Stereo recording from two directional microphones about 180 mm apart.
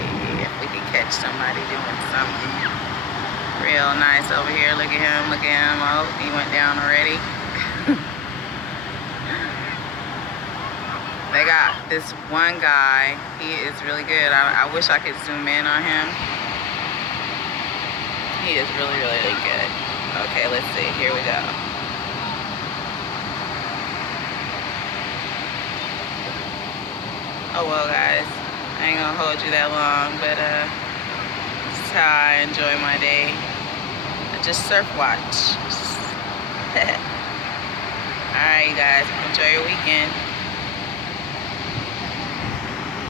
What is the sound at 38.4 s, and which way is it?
Speech, 15° left (ahead or behind).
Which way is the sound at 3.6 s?
10° left (ahead or behind).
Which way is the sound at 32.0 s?
15° left (ahead or behind).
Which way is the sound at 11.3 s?
10° left (ahead or behind).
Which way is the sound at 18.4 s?
15° left (ahead or behind).